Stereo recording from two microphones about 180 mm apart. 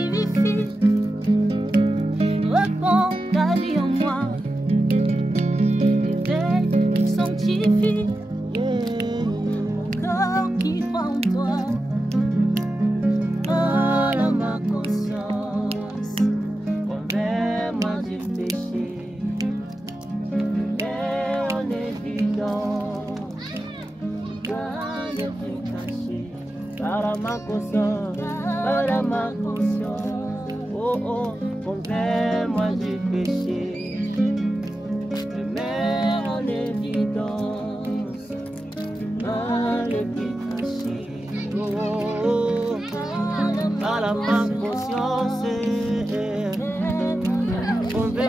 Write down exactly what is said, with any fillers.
difficile, réponds ta vie en moi. Éveil, sanctifie mon corps qui croit en toi. Oh, ma conscience, convainc-moi du péché. Et en évident, garde plus caché. Para ma conscience, para ma conscience, oh oh, convainc-moi du péché. Le mets en évidence, le mal est plus caché. Oh oh, para ma conscience, convainc-moi.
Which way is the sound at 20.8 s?
5° left (ahead or behind).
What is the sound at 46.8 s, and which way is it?
Music, 10° left (ahead or behind).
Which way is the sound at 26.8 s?
10° left (ahead or behind).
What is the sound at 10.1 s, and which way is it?
Music, 20° left (ahead or behind).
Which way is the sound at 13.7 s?
10° right (ahead or behind).